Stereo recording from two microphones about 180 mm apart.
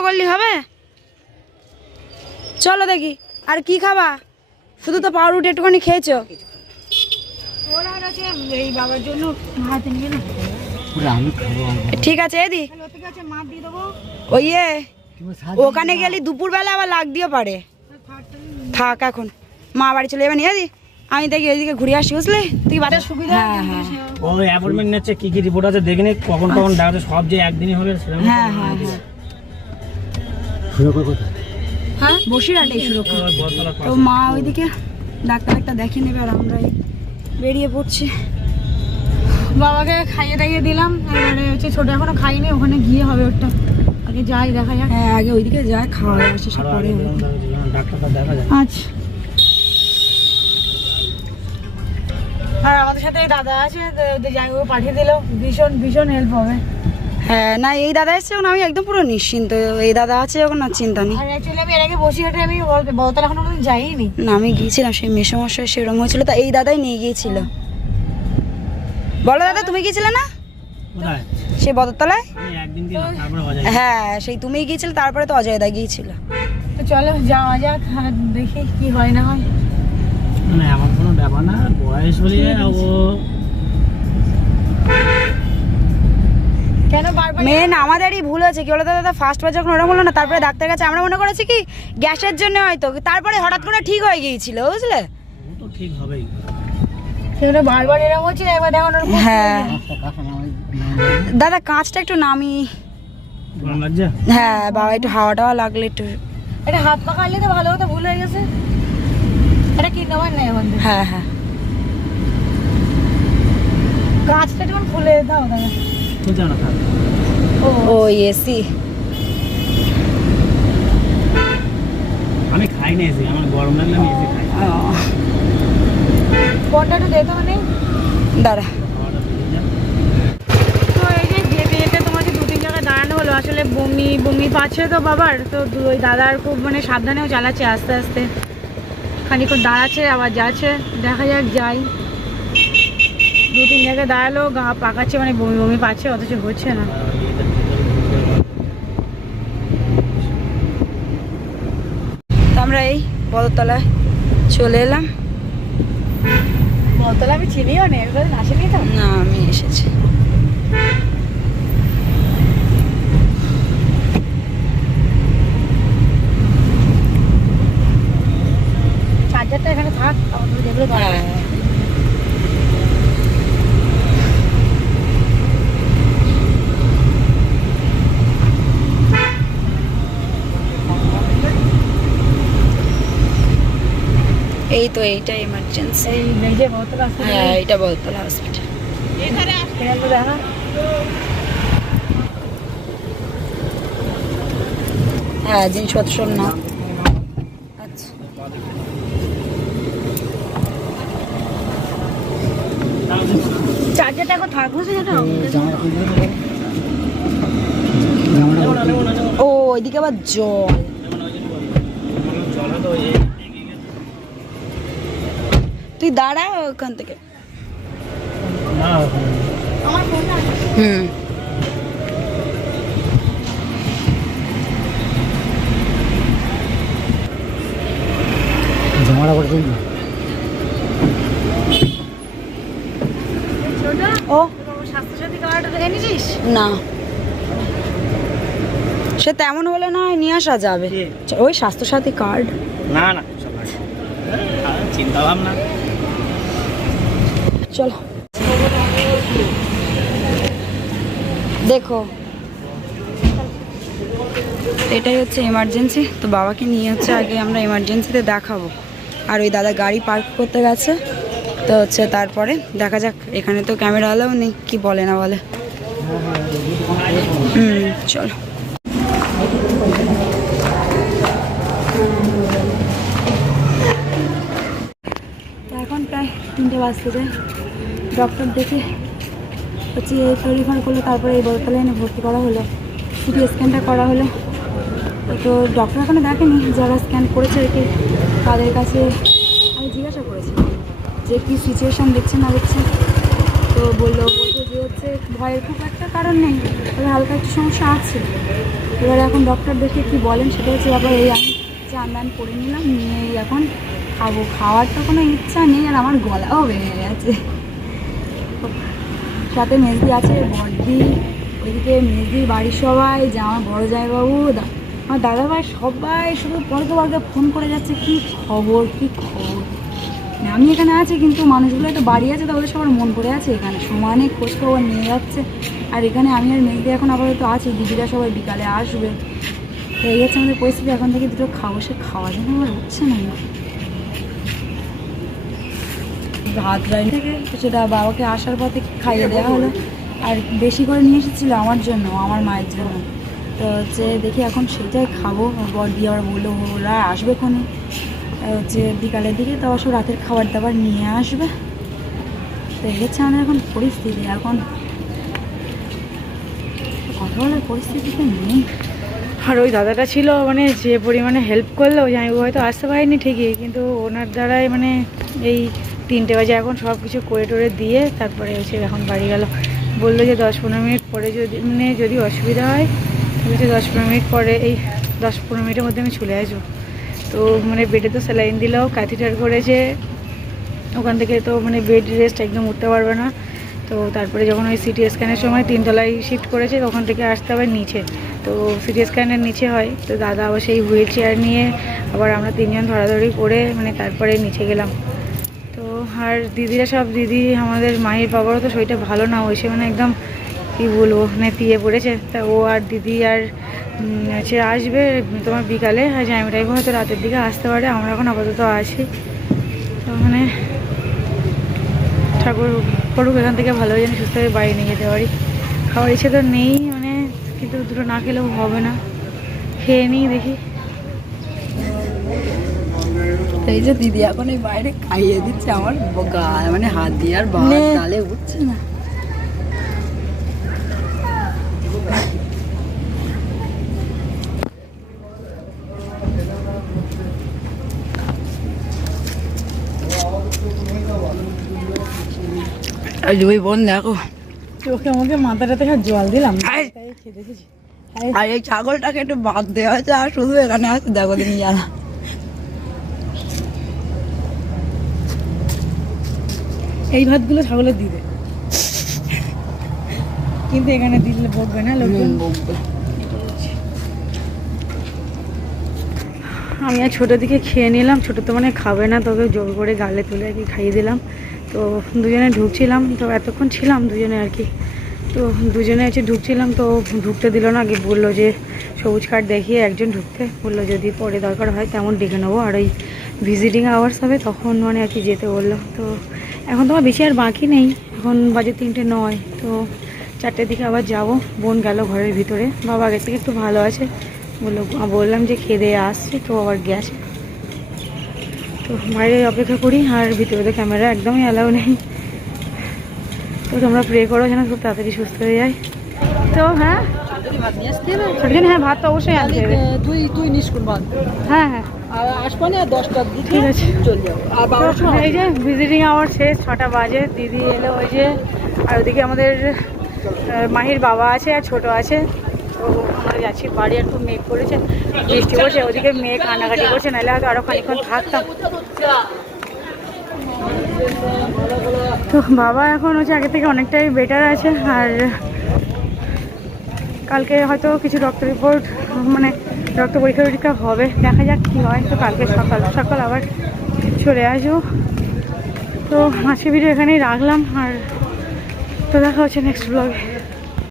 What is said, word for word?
করলি হবে? চলো দেখি আর কি খাবা? শুধু তো পাউরুটি একটুখানি খেয়েছো। ঠিক আছে এদি ওই ওখানে গেলি দুপুরবেলা আবার লাগ দিও পারে। থাক এখন মা বাড়ি চলে যাবে নিয়ে দি, আমি দেখি ওইদিকে ঘুরে আসি বুঝলি। তুই বাড়ি সুবিধা ওই অ্যাপয়েন্টমেন্ট নিচ্ছে কি কি রিপোর্ট আছে দেখে নে, কখন কখন ডাক্তার সব যে একদিনই হবে সেরকম। হ্যাঁ হ্যাঁ সুরক্ষা কথা হ্যাঁ বসিরহাটে সুরক্ষা। তো মা ওইদিকে ডাক্তার একটা দেখে নেবে আর আমরা বেরিয়ে পড়ছি। বাবাকে খাইয়ে দাইয়ে দিলাম, এবারে হচ্ছে ছোট এখনো খাইনি, ওখানে গিয়ে হবে ওটা। আগে যাই দেখা যাক। হ্যাঁ আগে ওইদিকে যাই খাওয়া দাওয়া শেষ পরে ডাক্তারটা দেখা যায়। আচ্ছা আর আমাদের সাথে দাদা আছে, যাই ও পাঠিয়ে দিল, ভীষণ ভীষণ হেল্প হবে। হ্যাঁ না এই দাদা এসছে এখন আমি একদম পুরো নিশ্চিন্ত, এই দাদা আছে এখন আর চিন্তা নেই। আর অ্যাকচুয়ালি আমি এর আগে বসিরহাটে আমি বলতাল এখনো কোনোদিন যাইনি। না আমি গিয়েছিলাম, সেই মেসমশাই সেরকম হয়েছিল, তা এই দাদাই নিয়ে গিয়েছিল। বলো দাদা তুমি গিয়েছিলে না সেই বদরতলায়? হ্যাঁ সেই তুমিই গিয়েছিলে, তারপরে তো অজয় দা গিয়েছিল। তো চলো যাওয়া যাক, দেখি কি হয় না হয়। না এমন কোনো ব্যাপার না, বয়স বলে ও কেন বারবার মেন আমাদেরই ভুল আছে কি বলো দাদা। ফার্স্ট বার যখন ওরা বললো না, তারপরে ডাক্তার কাছে আমরা মনে করেছি কি গ্যাসের জন্য হয়তো, তারপরে হঠাৎ করে ঠিক হয়ে গিয়েছিল বুঝলে। তো ঠিক হবেই, সেটা বারবার এরকম হচ্ছে। এবার দেখো হ্যাঁ দাদা কাঁচটা একটু নামি। হ্যাঁ বাবা একটু হাওয়া টাওয়া লাগলে একটু এটা হাত পা কাটলে তো ভালো হতো, ভুল হয়ে গেছে। এটা কি নেওয়ার নেই আমাদের। হ্যাঁ হ্যাঁ কাঁচটা যখন খুলে দাও দাদা। ও এসি আমি খাই না, এসি আমার গরম লাগলে আমি এসি খাই। কোনটা একটু দে তো মানে দাঁড়া। তো এই যে যেতে যেতে তোমাকে দু তিন জায়গায় দাঁড়ানো হলো, আসলে বমি বমি পাচ্ছে তো বাবার, তো ওই দাদার খুব মানে সাবধানেও চালাচ্ছে আস্তে আস্তে, খানিক্ষণ দাঁড়াচ্ছে আবার যাচ্ছে। দেখা যাক যাই, দু তিন জায়গায় দাঁড়ালো, গা পাকাচ্ছে মানে বমি বমি পাচ্ছে, অথচ হচ্ছে না। তো আমরা এই বদরতলায় চলে এলাম। বদরতলা আমি চিনিও না, আসেনি তো না, আমি এসেছি। চার্জারটা এখানে থাক, যেগুলো এই তো এইটা ইমার্জেন্সি। হ্যাঁ এটা বদরতলা হসপিটাল। হ্যাঁ জিনিসপত্র না। আচ্ছা চার্জারটা এখন থাকবো সেটা। ও ওইদিকে আবার জল। তুই দাঁড়া ওখান থেকে। হুম জমাটা করে দিই। ও স্বাস্থ্যসাথী কার্ড এনেছিস? না সে তেমন হলে না নিয়ে আসা যাবে ওই স্বাস্থ্যসাথী কার্ড। না না চিন্তা ভাবনা চলো। দেখো এটাই হচ্ছে এমার্জেন্সি, তো বাবাকে নিয়ে হচ্ছে আগে আমরা এমার্জেন্সিতে দেখাবো। আর ওই দাদা গাড়ি পার্ক করতে গেছে, তো হচ্ছে তারপরে দেখা যাক। এখানে তো ক্যামেরা আলাও নেই, কি বলে না বলে। হুম চলো। এখন প্রায় তিনটে বাজতে যায়, ডক্টর দেখে হচ্ছে তো রিফার করলো, তারপরে এই বড়তলা এনে ভর্তি করা হলো, সিটি স্ক্যানটা করা হলো। তো ডক্টর এখনো দেখেনি, যারা স্ক্যান করেছে আর কি তাদের কাছে আমি জিজ্ঞাসা করেছি যে কী সিচুয়েশান দেখছে না দেখছে। তো বললো বলতে যে হচ্ছে ভয়ের খুব একটা কারণ নেই, তবে হালকা একটু সমস্যা আছে। এবার এখন ডক্টর দেখে কী বলেন সেটা হচ্ছে ব্যাপার। এই আমি চান দান করে নিলাম, নিয়ে এখন খাবো। খাওয়ার তো কোনো ইচ্ছা নেই, আর আমার গলাও বেড়ে গেছে। সাথে মেজদি আছে, বড়দি, ওইদিকে মেজদির বাড়ির সবাই, যে আমার বড়ো জামাইবাবু, আমার দাদাভাই, সবাই শুধু পরকে পরকে ফোন করে যাচ্ছে কী খবর কী খবর। আমি এখানে আছি কিন্তু মানুষগুলো তো বাড়ি আছে, তো ওদের সবার মন পড়ে আছে এখানে, সমানে খোঁজখবর নিয়ে যাচ্ছে। আর এখানে আমি আর মেজদি এখন আপাতত আছি, দিদিরা সবাই বিকালে আসবে। তো এই হচ্ছে আমাদের পরিস্থিতি। এখন থেকে দুটো খাবো, সে খাওয়া যেন আমার হচ্ছে না। হাত রাইন থেকে সেটা বাবাকে আসার পথে খাইয়ে দেওয়া হলো, আর বেশি করে নিয়ে এসেছিলো আমার জন্য, আমার মায়ের জন্য। তো হচ্ছে দেখি এখন সেটাই খাবো। বড়দি আবার বললো ওরা আসবে কোনে হচ্ছে বিকালের দিকে, তো অবশ্য রাতের খাবার দাবার নিয়ে আসবে। তো এই হচ্ছে আমাদের এখন পরিস্থিতি। এখন কথা বলার পরিস্থিতিতে নেই। আর ওই দাদাটা ছিল মানে যে পরিমাণে হেল্প করলো, আমি হয়তো আসতে পারিনি ঠিকই, কিন্তু ওনার দ্বারাই মানে এই তিনটে বাজে এখন সব কিছু করে টোরে দিয়ে তারপরে হচ্ছে এখন বাড়ি গেল। বললো যে দশ পনেরো মিনিট পরে যদি মানে যদি অসুবিধা হয় হচ্ছে দশ পনেরো মিনিট পরে, এই দশ পনেরো মিনিটের মধ্যে আমি চলে আসবো। তো মানে বেডে তো স্যালাইন দিলেও ক্যাথিটার করেছে, ওখান থেকে তো মানে বেড রেস্ট একদম উঠতে পারবে না। তো তারপরে যখন ওই সিটি স্ক্যানের সময় তিনতলায় শিফট করেছে, তখন থেকে আসতে আবার নিচে, তো সিটি স্ক্যানের নিচে হয়। তো দাদা আবার সেই হুইল চেয়ার নিয়ে আবার আমরা তিনজন ধরাধরি করে মানে তারপরে নিচে গেলাম। তো আর দিদিরা সব, দিদি আমাদের মায়ের বাবারও তো শরীরটা ভালো না, ওই সে মানে একদম কী বলবো মানে পিয়ে পড়েছে। তা ও আর দিদি আর হচ্ছে আসবে তোমার বিকালে, আর জামাইটাই হয়তো রাতের দিকে আসতে পারে। আমরা এখন আপাতত আছি। তো মানে ঠাকুর করুক এখান থেকে ভালো যেন সুস্থ হয়ে বাড়ি নিয়ে যেতে পারি। খাওয়ার ইচ্ছে তো নেই মানে, কিন্তু দুটো না খেলেও হবে না, খেয়ে নিই দেখি। এই যে দিদি এখন এই বাইরে খাইয়ে দিচ্ছে আমার গায়ে, মানে হাত দিয়ে আর গালে উঠছে না। দুই বোন দেখো, ওকে আমাকে মাথাটা থেকে জল দিলাম, আর এই ছাগলটাকে একটু বাদ দেওয়া হয়েছে, আর শুধু এখানে আছে দেখো দিন যারা। এই ভাতগুলো ছাগলের দিবে, কিন্তু এখানে দিলে বকবে না, লোকজন বকবে। আমি আর ছোটো দিকে খেয়ে নিলাম, ছোটো তো মানে খাবে না, তোকে জোর করে গালে তুলে আর কি খাইয়ে দিলাম। তো দুজনে ঢুকছিলাম, তো এতক্ষণ ছিলাম দুজনে আর কি। তো দুজনে এসে ঢুকছিলাম, তো ঢুকতে দিল না, আগে বললো যে সবুজ কার্ড দেখিয়ে একজন ঢুকতে বললো, যদি পরে দরকার হয় তেমন ডেকে নেবো, আর ওই ভিজিটিং আওয়ার্স হবে তখন মানে আর কি যেতে বললো। তো এখন তো আমার বেশি আর বাকি নেই, এখন বাজে তিনটে নয়, তো চারটের দিকে আবার যাব। বোন গেল ঘরের ভিতরে, বাবা আগের থেকে একটু ভালো আছে, বললো বললাম যে খেয়ে দিয়ে আসছি, তো আবার গেছে। তো বাইরে অপেক্ষা করি, আর ভিতরে তো ক্যামেরা একদমই অ্যালাউ নেই। তো তোমরা প্রে করো যেন খুব তাড়াতাড়ি সুস্থ হয়ে যায়। তো হ্যাঁ হ্যাঁ ভাত তো অবশ্যই আনতে হবে, তুই তুই নিষ্কুন ভাত, হ্যাঁ হ্যাঁ আসবো না দশটার দিকে, ঠিক আছে চলে যাবো। আর এই যে ভিজিটিং আওয়ার শেষ, ছটা বাজে, দিদি এলো ওই যে, আর ওদিকে আমাদের মাহির বাবা আছে আর ছোটো আছে। তো আমরা যাচ্ছি বাড়ি, একটু মেঘ করেছে, বৃষ্টি পড়ছে, ওদিকে মেঘ কান্নাকাটি করছে, নাহলে হয়তো আরও খানিক্ষণ থাকতাম। তো বাবা এখন হচ্ছে আগে থেকে অনেকটাই বেটার আছে, আর কালকে হয়তো কিছু রক্ত রিপোর্ট মানে রক্ত পরীক্ষা পরীক্ষা হবে, দেখা যাক কী হয়। তো কালকে সকাল সকাল আবার চলে আসবো। তো আজকে ভিডিও এখানেই রাখলাম, আর তো দেখা হচ্ছে নেক্সট ব্লগে।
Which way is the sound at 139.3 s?
5° right (ahead or behind).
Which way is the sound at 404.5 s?
5° left (ahead or behind).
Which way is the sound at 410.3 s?
5° left (ahead or behind).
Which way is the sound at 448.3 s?
10° left (ahead or behind).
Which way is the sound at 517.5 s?
15° right (ahead or behind).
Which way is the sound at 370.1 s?
Centre (ahead or behind).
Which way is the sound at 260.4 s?
30° left (ahead or behind).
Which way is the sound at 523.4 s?
Centre (ahead or behind).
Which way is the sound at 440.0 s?
35° left (ahead or behind).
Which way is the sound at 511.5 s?
Centre (ahead or behind).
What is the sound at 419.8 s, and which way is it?
Speech, 5° left (ahead or behind).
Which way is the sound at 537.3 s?
10° left (ahead or behind).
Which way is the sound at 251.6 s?
5° left (ahead or behind).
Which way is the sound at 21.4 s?
20° left (ahead or behind).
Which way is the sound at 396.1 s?
5° left (ahead or behind).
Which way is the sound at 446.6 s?
5° right (ahead or behind).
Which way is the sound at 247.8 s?
15° right (ahead or behind).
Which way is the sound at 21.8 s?
5° left (ahead or behind).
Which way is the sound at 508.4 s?
10° left (ahead or behind).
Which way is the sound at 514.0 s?
40° left (ahead or behind).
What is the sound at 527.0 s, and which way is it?
Speech, 10° left (ahead or behind).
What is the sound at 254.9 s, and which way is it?
A woman's voice, 5° left (ahead or behind).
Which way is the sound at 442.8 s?
Centre (ahead or behind).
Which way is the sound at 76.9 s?
40° right (ahead or behind).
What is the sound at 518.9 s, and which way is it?
Speech, 15° left (ahead or behind).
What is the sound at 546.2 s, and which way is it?
Speech, 10° left (ahead or behind).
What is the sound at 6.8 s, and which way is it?
Vehicle, 55° left (ahead or behind).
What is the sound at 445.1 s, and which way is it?
Speech, 15° left (ahead or behind).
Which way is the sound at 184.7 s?
10° left (ahead or behind).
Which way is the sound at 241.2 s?
35° left (ahead or behind).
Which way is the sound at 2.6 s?
25° left (ahead or behind).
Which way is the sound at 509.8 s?
25° left (ahead or behind).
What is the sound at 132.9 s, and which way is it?
Speech, 5° right (ahead or behind).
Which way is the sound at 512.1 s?
20° left (ahead or behind).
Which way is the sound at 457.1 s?
50° left (ahead or behind).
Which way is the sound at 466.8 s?
5° left (ahead or behind).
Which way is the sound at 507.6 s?
25° left (ahead or behind).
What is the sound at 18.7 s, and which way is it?
Speech, 10° left (ahead or behind).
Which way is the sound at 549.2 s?
5° left (ahead or behind).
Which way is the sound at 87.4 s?
10° right (ahead or behind).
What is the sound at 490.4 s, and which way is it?
Speech, 5° left (ahead or behind).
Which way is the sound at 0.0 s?
5° left (ahead or behind).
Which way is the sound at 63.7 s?
10° right (ahead or behind).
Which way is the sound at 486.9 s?
10° left (ahead or behind).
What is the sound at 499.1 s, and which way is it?
Speech, centre (ahead or behind).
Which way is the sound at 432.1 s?
15° right (ahead or behind).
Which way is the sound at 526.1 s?
10° left (ahead or behind).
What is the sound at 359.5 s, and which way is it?
Speech, centre (ahead or behind).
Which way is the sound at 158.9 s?
10° left (ahead or behind).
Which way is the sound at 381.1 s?
5° left (ahead or behind).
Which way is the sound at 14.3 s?
10° left (ahead or behind).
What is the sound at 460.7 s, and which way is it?
Speech, 65° left (ahead or behind).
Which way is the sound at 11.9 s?
5° left (ahead or behind).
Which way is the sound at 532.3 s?
15° left (ahead or behind).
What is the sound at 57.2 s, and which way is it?
Speech, 10° right (ahead or behind).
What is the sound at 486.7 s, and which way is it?
Speech, 5° right (ahead or behind).